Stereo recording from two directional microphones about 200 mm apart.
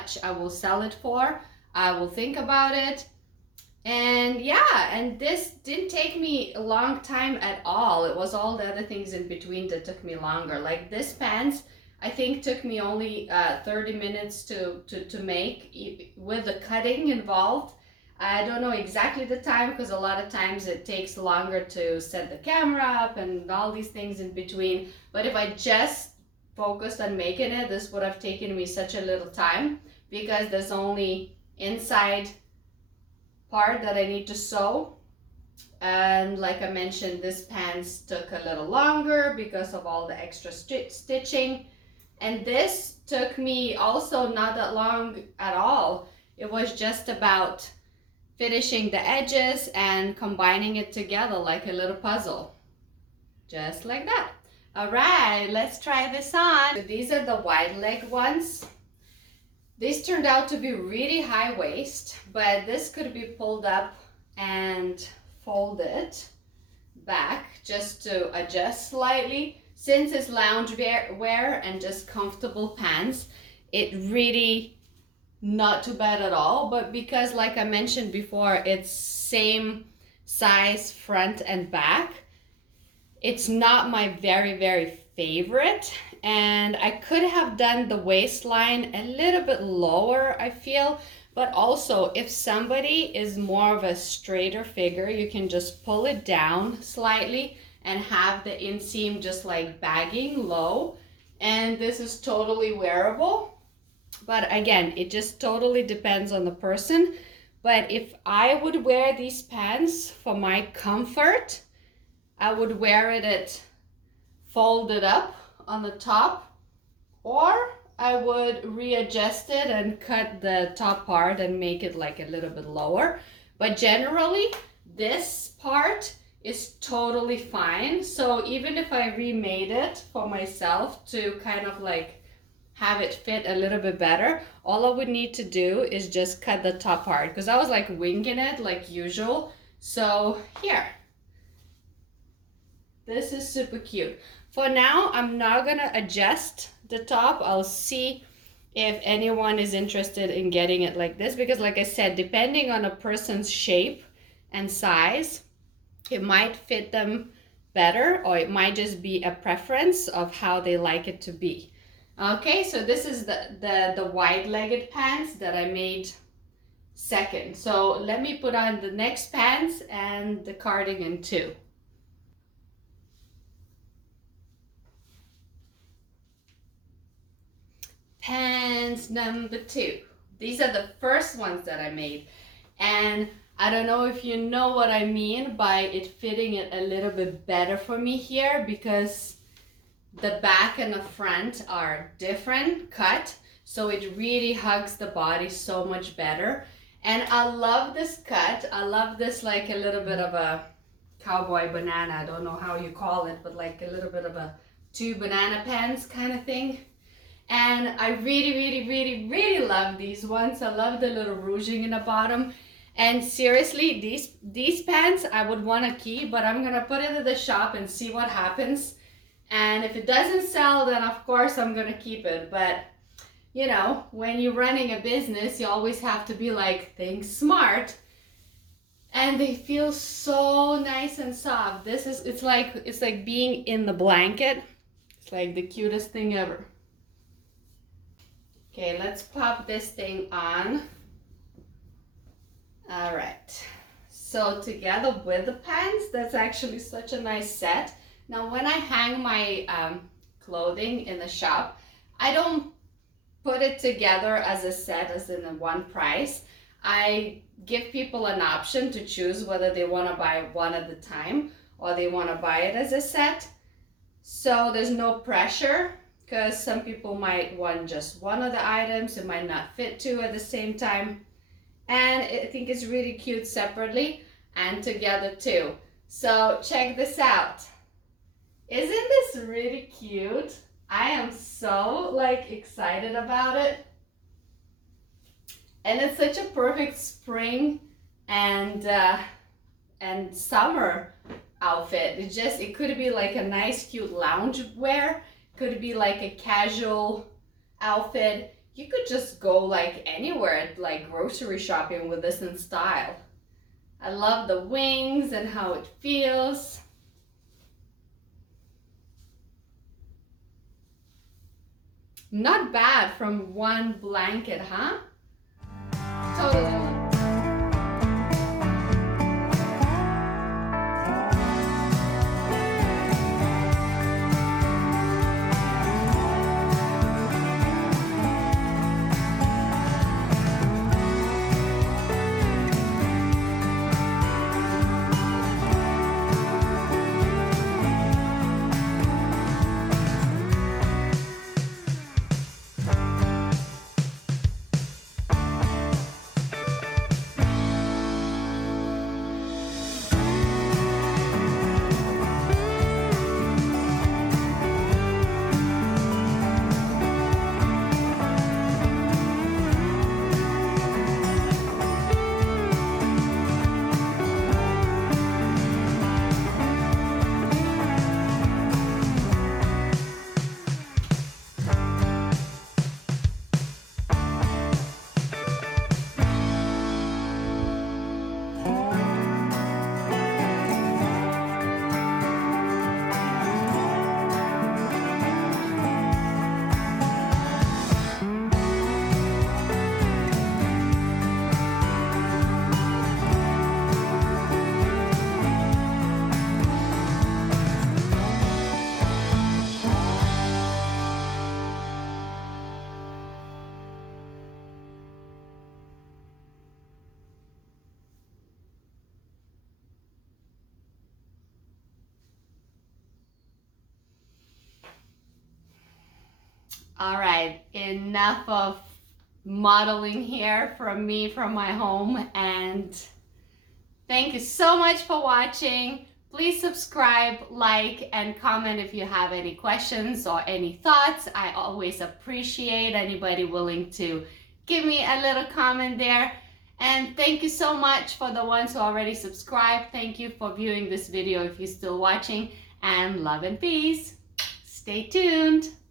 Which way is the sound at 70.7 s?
20° right (ahead or behind).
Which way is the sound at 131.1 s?
20° right (ahead or behind).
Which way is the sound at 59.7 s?
20° right (ahead or behind).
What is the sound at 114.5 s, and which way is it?
A woman's voice, 30° right (ahead or behind).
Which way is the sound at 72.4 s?
25° right (ahead or behind).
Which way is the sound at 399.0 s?
Centre (ahead or behind).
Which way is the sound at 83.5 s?
30° right (ahead or behind).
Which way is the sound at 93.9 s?
30° right (ahead or behind).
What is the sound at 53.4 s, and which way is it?
A woman's voice, 20° right (ahead or behind).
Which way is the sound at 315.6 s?
Centre (ahead or behind).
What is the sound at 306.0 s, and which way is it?
Speech, 20° right (ahead or behind).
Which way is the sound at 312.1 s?
25° right (ahead or behind).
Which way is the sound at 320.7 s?
15° right (ahead or behind).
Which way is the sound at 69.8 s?
20° right (ahead or behind).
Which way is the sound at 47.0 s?
25° right (ahead or behind).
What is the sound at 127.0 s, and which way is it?
A woman's voice, 20° right (ahead or behind).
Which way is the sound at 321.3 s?
Centre (ahead or behind).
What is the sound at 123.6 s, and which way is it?
A woman's voice, 30° right (ahead or behind).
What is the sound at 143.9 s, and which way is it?
A woman's voice, 25° right (ahead or behind).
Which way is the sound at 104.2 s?
30° right (ahead or behind).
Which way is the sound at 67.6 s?
20° right (ahead or behind).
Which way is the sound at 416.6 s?
15° right (ahead or behind).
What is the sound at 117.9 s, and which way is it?
A woman's voice, 25° right (ahead or behind).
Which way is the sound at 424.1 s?
15° right (ahead or behind).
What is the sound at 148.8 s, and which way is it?
A woman's voice, 35° right (ahead or behind).